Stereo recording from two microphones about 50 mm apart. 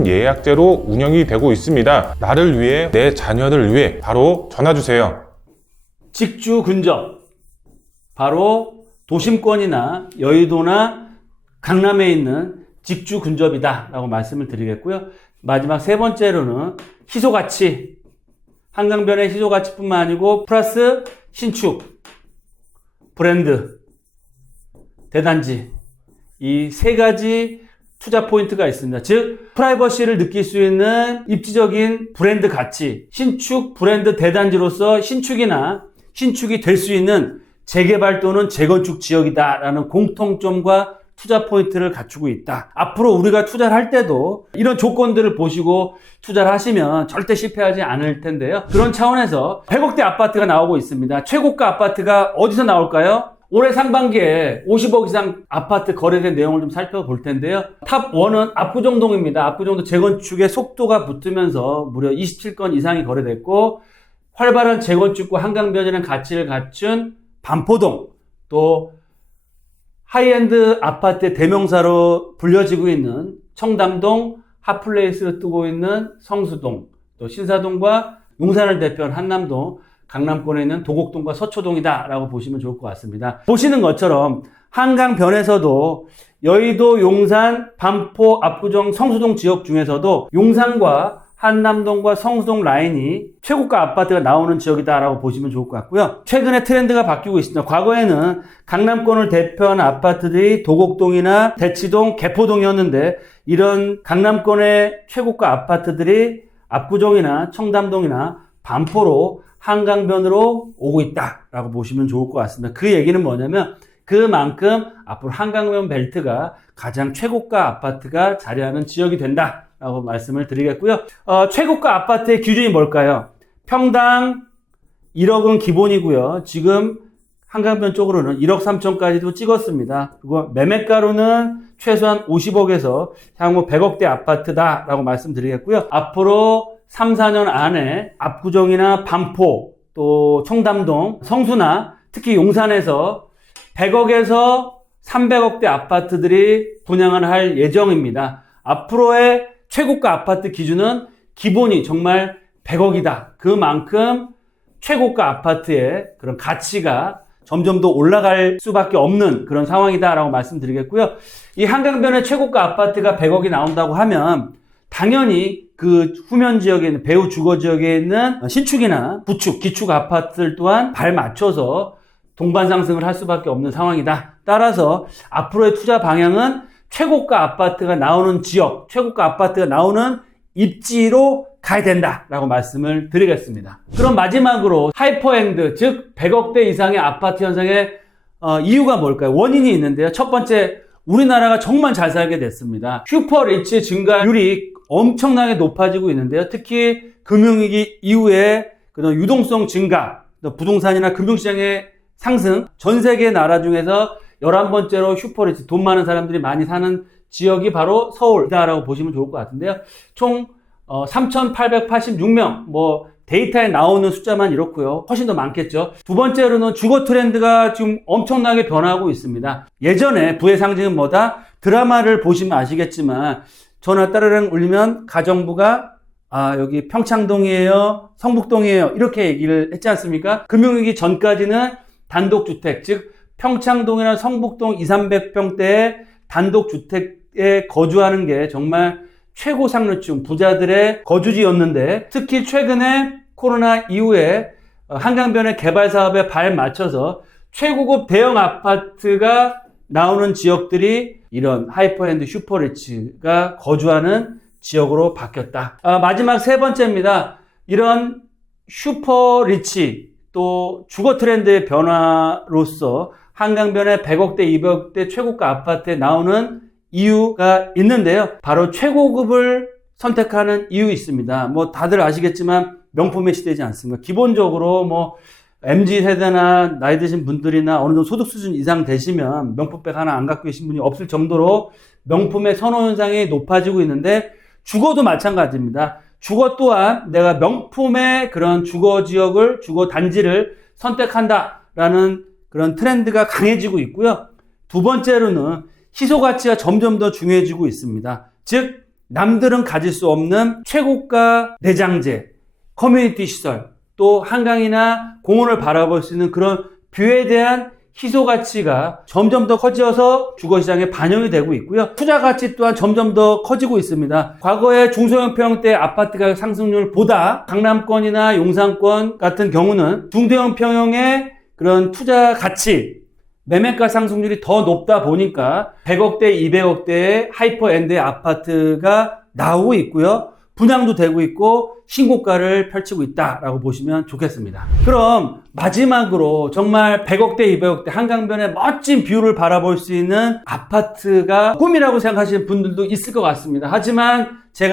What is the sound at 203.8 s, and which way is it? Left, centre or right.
A man's voice, left.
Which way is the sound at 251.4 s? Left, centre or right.
Centre.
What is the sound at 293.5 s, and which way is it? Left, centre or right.
A man's voice, left.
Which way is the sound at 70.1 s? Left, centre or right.
Left.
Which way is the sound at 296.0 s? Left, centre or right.
Centre.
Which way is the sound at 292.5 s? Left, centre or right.
Centre.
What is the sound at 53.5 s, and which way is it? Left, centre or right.
Speech, left.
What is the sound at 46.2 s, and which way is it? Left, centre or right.
Speech, left.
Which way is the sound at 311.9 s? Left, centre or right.
Centre.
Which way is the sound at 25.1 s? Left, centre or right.
Left.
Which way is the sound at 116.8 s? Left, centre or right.
Centre.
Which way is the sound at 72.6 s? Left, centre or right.
Left.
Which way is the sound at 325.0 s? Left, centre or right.
Left.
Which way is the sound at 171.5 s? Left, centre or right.
Left.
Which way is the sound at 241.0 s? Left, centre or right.
Left.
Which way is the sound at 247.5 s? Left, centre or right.
Left.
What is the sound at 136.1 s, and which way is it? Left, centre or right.
Speech, left.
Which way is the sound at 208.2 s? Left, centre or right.
Centre.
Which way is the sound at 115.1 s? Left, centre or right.
Centre.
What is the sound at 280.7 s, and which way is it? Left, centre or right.
A man's voice, left.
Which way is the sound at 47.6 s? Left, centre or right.
Centre.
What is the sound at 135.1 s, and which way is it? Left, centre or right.
Speech, centre.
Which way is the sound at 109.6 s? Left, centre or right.
Centre.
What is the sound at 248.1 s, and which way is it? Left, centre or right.
Speech, centre.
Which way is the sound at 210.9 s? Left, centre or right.
Left.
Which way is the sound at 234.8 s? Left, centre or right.
Centre.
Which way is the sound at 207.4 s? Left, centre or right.
Left.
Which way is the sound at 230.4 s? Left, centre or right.
Centre.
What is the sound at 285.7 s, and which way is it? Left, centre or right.
A man's voice, left.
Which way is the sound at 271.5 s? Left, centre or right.
Centre.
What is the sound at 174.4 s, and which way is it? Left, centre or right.
Speech, centre.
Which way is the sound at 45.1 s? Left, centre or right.
Left.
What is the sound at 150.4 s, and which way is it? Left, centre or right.
Speech, left.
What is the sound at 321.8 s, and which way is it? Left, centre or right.
Speech, centre.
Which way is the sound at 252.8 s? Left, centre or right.
Centre.